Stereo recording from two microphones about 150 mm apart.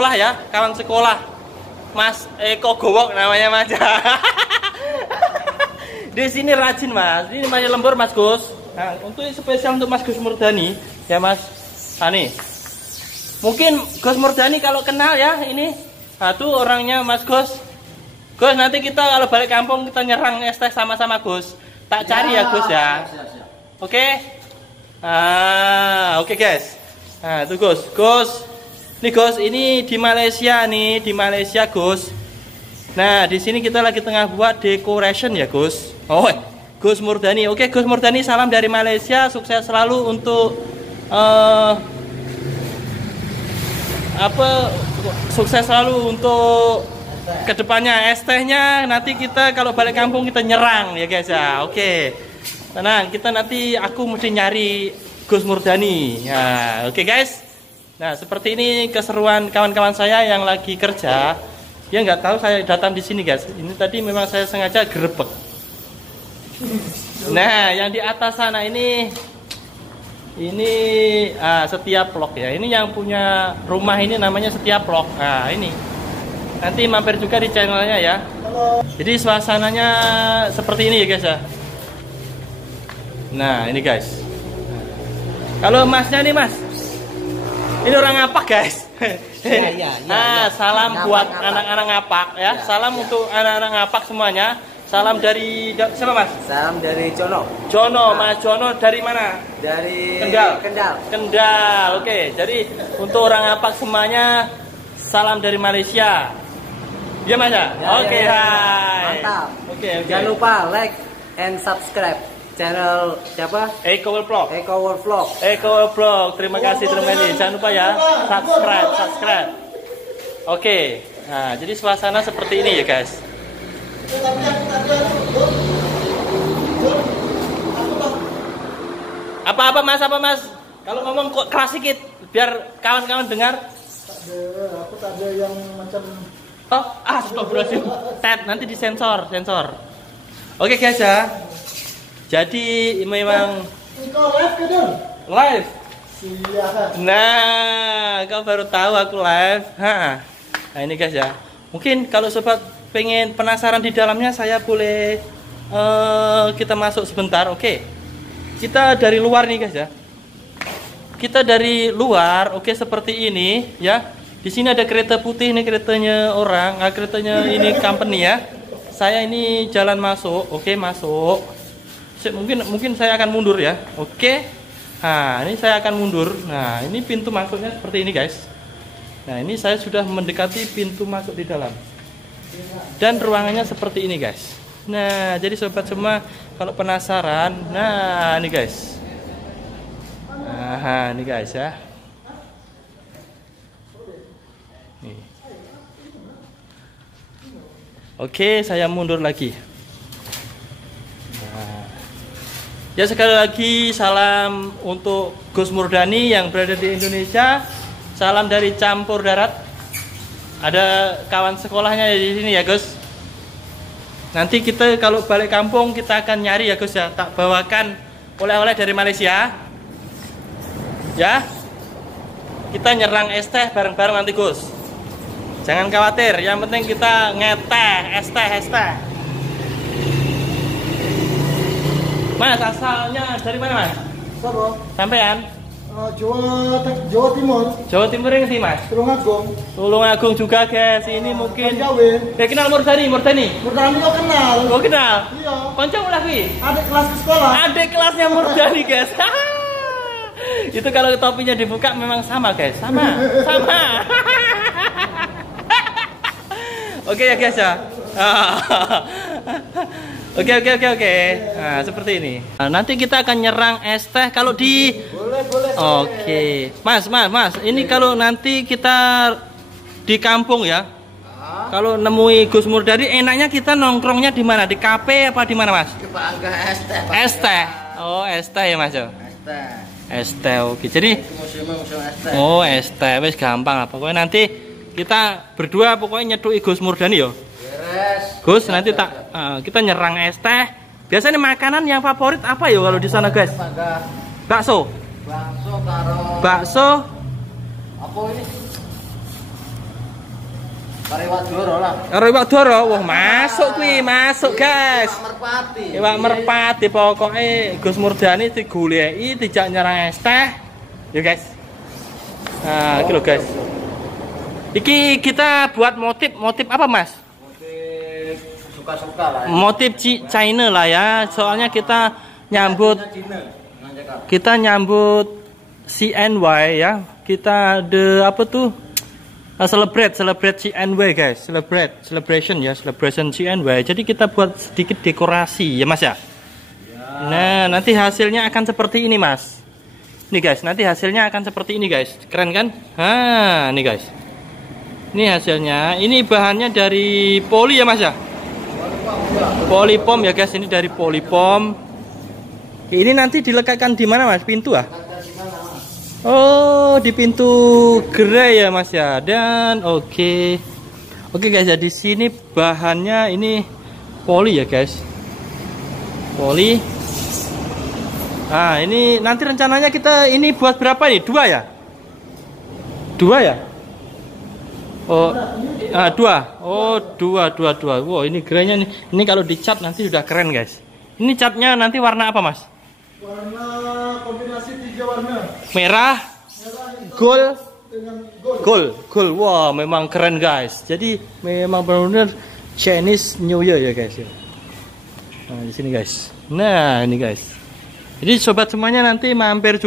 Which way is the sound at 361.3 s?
30° right (ahead or behind).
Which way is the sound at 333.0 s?
5° left (ahead or behind).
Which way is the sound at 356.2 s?
25° right (ahead or behind).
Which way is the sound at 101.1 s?
10° left (ahead or behind).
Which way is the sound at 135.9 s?
25° right (ahead or behind).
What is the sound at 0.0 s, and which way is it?
A man's voice, centre (ahead or behind).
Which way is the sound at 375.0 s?
5° right (ahead or behind).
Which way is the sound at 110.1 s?
15° right (ahead or behind).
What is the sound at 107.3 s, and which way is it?
A man's voice, 10° left (ahead or behind).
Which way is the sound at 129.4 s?
5° left (ahead or behind).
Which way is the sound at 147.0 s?
5° left (ahead or behind).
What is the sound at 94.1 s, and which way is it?
A man's voice, 10° left (ahead or behind).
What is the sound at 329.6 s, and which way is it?
A man's voice, 10° left (ahead or behind).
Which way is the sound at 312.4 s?
10° right (ahead or behind).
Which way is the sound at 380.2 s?
15° left (ahead or behind).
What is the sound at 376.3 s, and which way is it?
A man's voice, 10° right (ahead or behind).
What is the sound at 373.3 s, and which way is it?
Speech, 15° left (ahead or behind).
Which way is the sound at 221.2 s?
Centre (ahead or behind).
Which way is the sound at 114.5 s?
15° right (ahead or behind).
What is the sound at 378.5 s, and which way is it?
A man's voice, 30° left (ahead or behind).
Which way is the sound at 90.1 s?
5° left (ahead or behind).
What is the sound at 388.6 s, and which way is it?
A man's voice, 25° right (ahead or behind).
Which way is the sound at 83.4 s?
Centre (ahead or behind).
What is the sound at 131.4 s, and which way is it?
A man's voice, 10° left (ahead or behind).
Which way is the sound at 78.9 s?
5° right (ahead or behind).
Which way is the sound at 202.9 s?
Centre (ahead or behind).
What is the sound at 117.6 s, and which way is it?
A man's voice, 15° left (ahead or behind).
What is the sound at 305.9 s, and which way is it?
A man's voice, 5° right (ahead or behind).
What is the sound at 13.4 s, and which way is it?
A man's voice, 15° left (ahead or behind).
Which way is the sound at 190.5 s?
5° right (ahead or behind).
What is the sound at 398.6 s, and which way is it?
Speech, 20° left (ahead or behind).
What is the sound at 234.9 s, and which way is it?
A man's voice, 15° left (ahead or behind).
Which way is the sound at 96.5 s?
20° right (ahead or behind).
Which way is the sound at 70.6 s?
Centre (ahead or behind).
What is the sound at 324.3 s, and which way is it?
Speech, 5° left (ahead or behind).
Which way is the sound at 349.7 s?
5° right (ahead or behind).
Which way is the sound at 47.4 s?
Centre (ahead or behind).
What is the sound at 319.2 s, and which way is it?
Speech, centre (ahead or behind).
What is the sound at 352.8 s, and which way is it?
Speech, 20° right (ahead or behind).